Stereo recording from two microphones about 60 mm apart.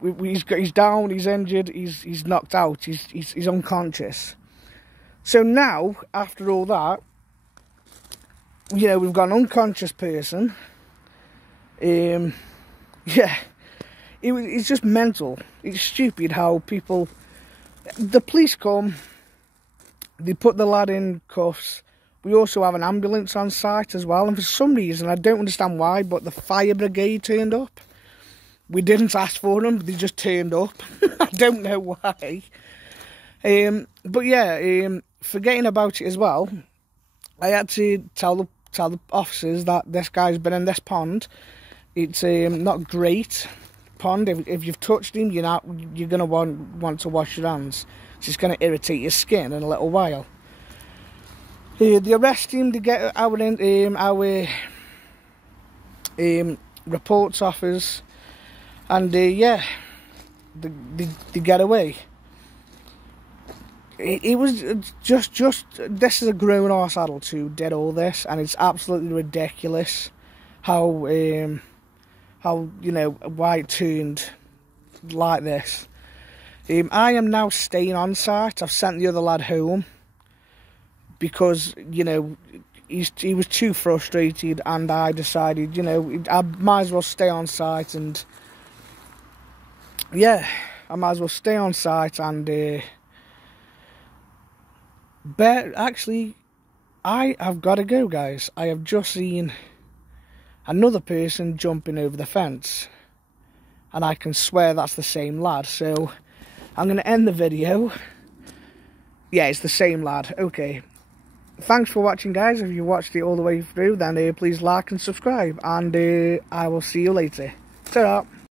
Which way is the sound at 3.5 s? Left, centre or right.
Left.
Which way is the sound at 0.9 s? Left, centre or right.
Left.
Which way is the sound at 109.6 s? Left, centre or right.
Centre.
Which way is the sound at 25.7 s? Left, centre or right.
Centre.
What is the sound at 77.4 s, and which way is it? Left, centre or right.
Speech, left.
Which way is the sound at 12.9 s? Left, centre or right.
Left.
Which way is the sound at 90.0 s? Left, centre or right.
Left.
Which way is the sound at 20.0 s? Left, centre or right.
Left.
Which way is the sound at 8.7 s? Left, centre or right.
Left.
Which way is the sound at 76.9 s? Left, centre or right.
Left.